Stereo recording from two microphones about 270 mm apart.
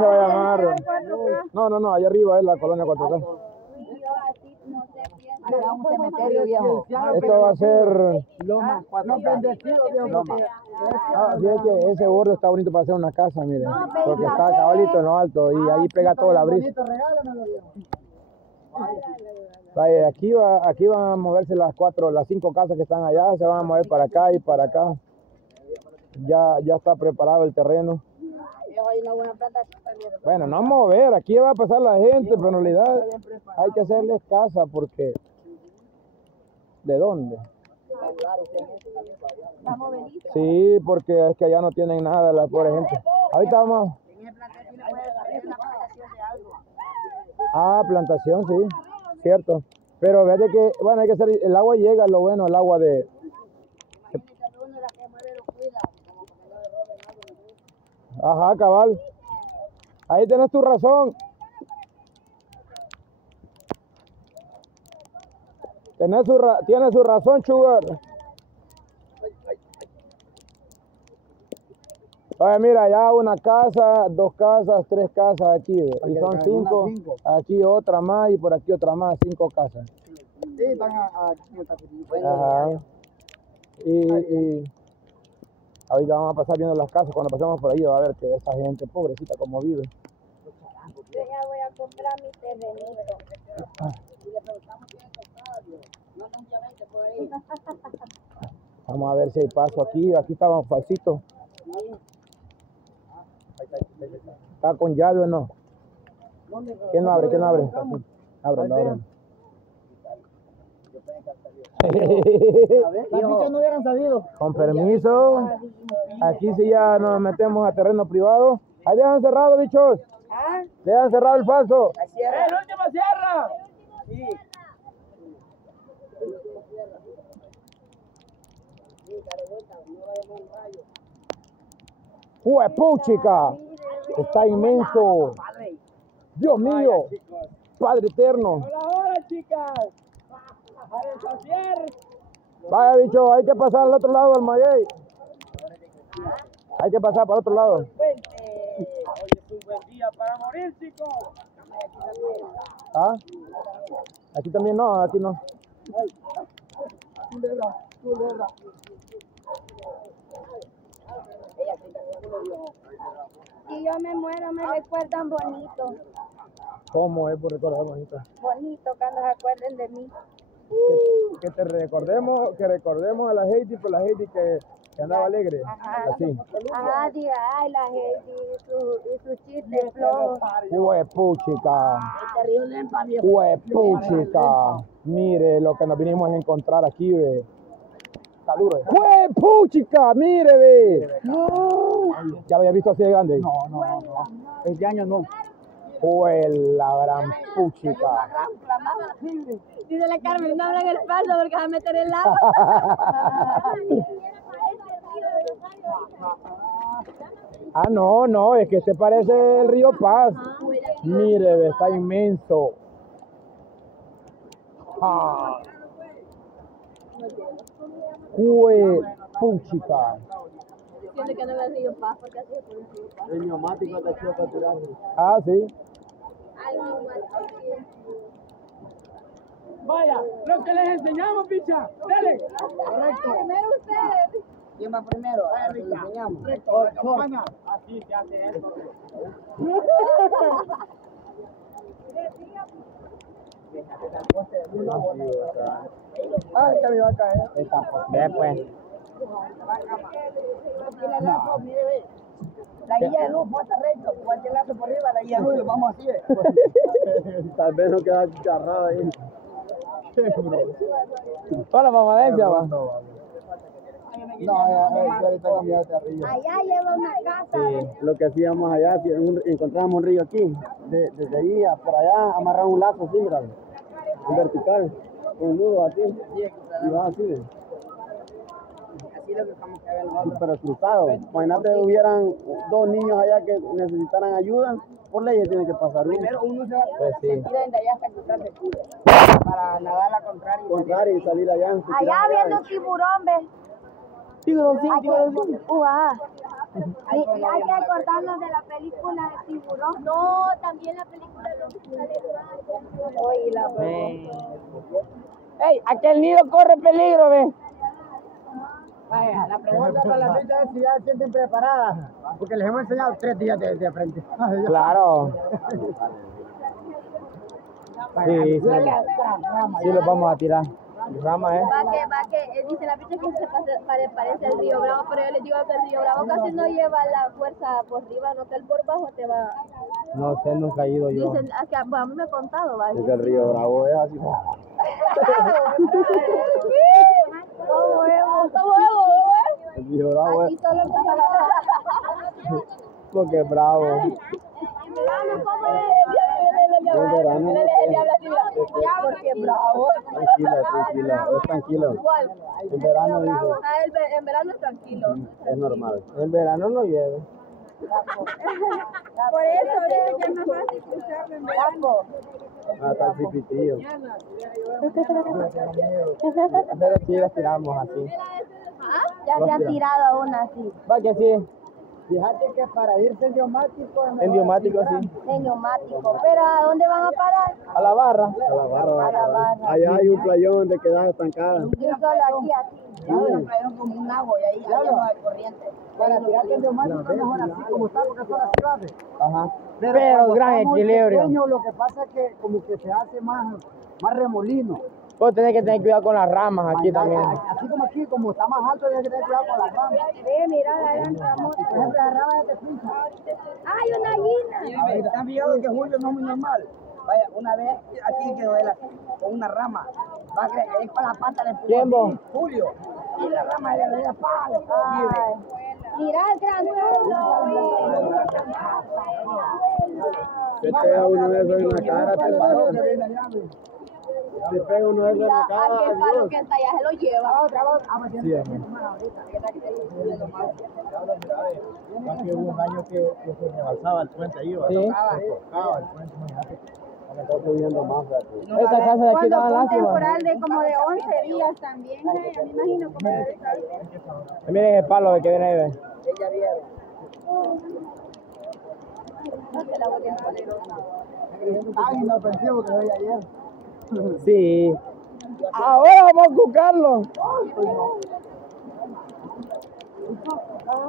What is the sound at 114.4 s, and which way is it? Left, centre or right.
Speech, centre.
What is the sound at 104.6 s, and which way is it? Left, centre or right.
Speech, centre.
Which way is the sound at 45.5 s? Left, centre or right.
Right.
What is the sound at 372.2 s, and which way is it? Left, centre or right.
Speech, right.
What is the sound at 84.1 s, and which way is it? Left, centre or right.
Speech, centre.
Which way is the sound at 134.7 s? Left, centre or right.
Centre.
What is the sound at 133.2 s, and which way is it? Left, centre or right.
A man's voice, centre.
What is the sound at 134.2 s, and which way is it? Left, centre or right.
Speech, left.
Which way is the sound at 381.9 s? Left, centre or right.
Centre.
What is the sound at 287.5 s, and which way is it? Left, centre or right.
Speech, left.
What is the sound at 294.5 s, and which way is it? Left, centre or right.
Speech, centre.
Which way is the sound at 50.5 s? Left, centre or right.
Centre.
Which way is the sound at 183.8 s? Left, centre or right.
Right.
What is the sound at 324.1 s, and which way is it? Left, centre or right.
A woman's voice, centre.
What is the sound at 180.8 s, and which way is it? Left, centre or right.
A child's voice, right.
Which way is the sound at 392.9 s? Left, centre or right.
Centre.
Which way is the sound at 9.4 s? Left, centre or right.
Right.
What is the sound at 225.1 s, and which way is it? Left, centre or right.
Speech, centre.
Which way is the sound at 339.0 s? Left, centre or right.
Left.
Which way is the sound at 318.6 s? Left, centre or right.
Right.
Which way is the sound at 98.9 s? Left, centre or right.
Centre.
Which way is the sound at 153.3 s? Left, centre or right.
Left.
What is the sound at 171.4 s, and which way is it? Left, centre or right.
Speech, left.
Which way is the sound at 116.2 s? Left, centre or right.
Centre.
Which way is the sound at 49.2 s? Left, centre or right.
Centre.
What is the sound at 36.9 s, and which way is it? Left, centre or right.
Speech, centre.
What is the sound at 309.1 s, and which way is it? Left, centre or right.
Speech, right.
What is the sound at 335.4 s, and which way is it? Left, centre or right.
Speech, right.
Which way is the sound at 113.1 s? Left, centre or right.
Left.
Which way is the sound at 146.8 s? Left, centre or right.
Centre.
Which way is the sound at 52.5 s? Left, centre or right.
Centre.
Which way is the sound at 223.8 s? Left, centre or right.
Right.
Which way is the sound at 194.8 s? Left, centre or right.
Left.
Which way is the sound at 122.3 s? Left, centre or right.
Centre.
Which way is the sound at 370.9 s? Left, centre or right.
Centre.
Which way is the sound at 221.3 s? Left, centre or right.
Centre.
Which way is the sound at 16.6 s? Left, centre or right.
Right.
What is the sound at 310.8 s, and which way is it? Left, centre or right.
Speech, centre.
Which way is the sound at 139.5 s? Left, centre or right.
Centre.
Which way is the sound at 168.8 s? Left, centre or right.
Centre.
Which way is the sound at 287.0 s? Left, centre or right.
Centre.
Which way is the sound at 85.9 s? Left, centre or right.
Centre.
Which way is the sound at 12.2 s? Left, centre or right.
Right.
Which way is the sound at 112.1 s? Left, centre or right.
Right.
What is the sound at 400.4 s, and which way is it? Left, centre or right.
Speech, left.